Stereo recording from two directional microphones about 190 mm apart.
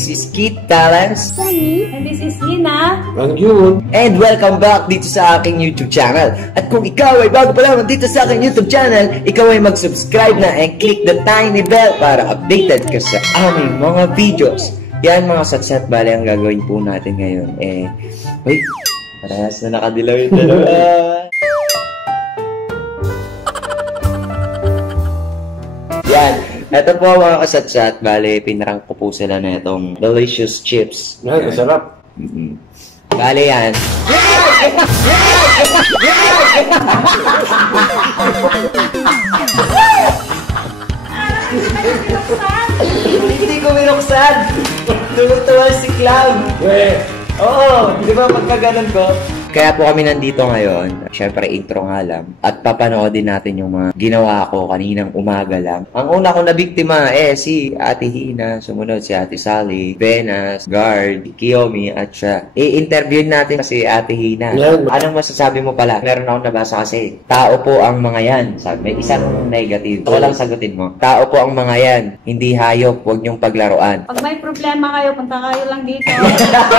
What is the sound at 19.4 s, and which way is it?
Speech, 10° left (ahead or behind).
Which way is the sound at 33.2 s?
15° left (ahead or behind).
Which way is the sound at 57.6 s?
15° left (ahead or behind).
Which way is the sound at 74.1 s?
Centre (ahead or behind).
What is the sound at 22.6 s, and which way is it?
Music, centre (ahead or behind).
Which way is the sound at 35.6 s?
Centre (ahead or behind).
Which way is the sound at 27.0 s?
10° left (ahead or behind).